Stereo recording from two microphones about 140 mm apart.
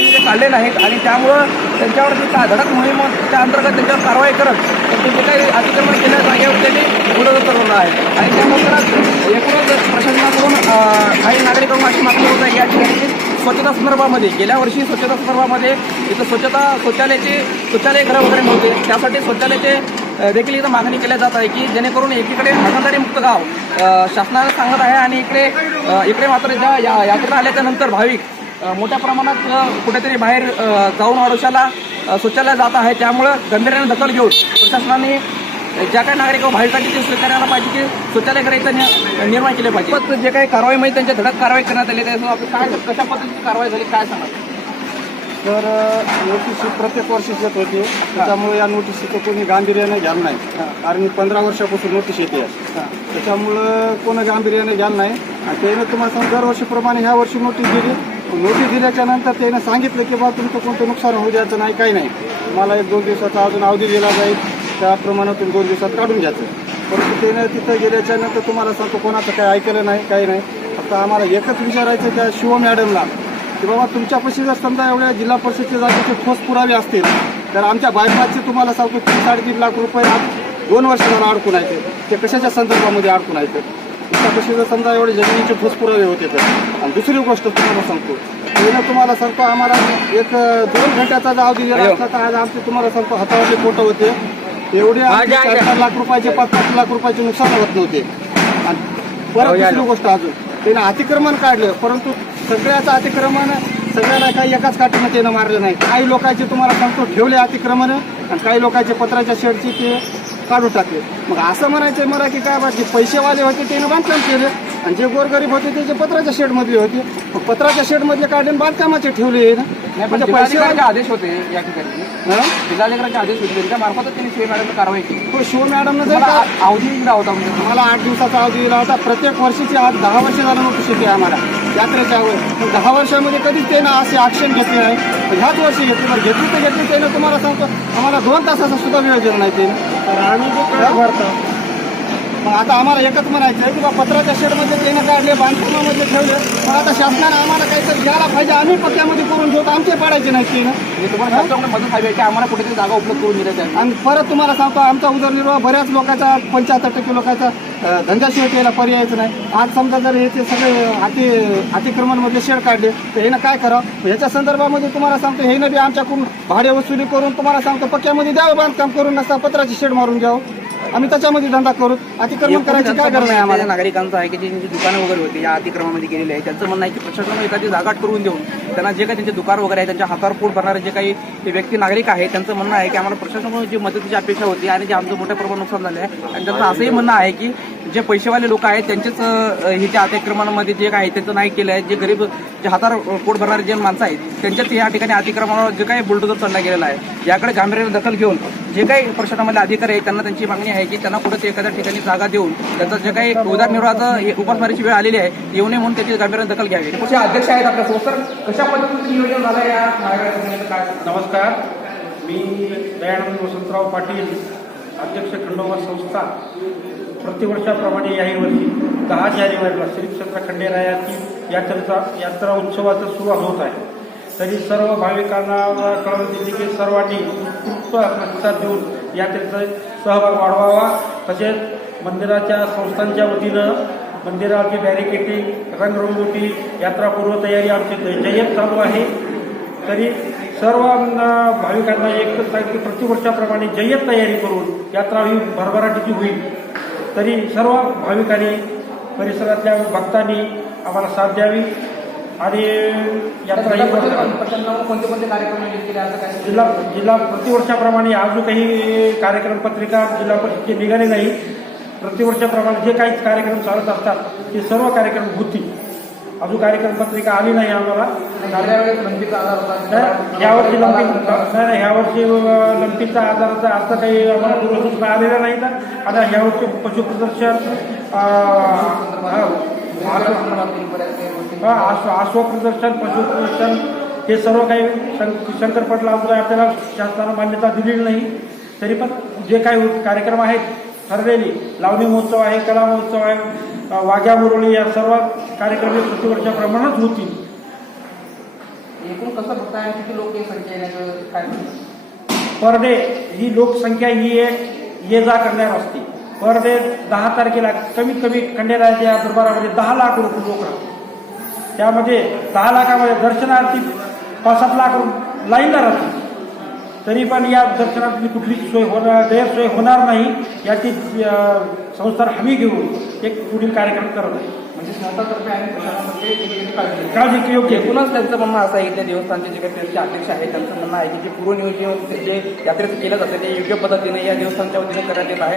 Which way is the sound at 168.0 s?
45° right (ahead or behind).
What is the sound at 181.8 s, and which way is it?
Speech, 10° right (ahead or behind).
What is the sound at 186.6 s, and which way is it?
Speech, 15° right (ahead or behind).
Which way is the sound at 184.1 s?
5° right (ahead or behind).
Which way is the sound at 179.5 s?
15° right (ahead or behind).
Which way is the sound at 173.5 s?
5° left (ahead or behind).